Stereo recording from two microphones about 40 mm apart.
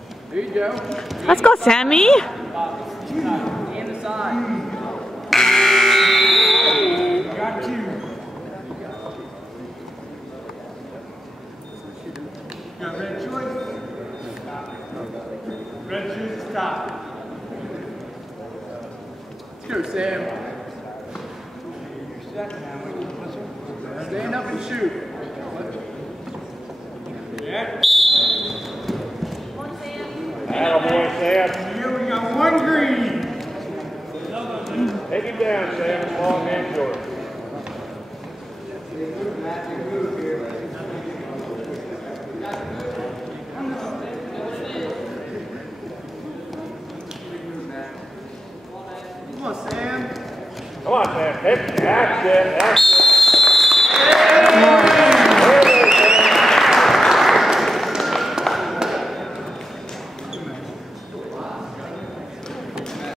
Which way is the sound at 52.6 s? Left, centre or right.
Centre.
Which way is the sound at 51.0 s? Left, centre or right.
Centre.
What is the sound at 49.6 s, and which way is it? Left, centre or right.
Clip-clop, centre.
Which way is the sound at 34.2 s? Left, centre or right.
Centre.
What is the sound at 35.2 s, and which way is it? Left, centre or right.
Speech, centre.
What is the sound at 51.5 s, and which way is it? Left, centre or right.
Speech, centre.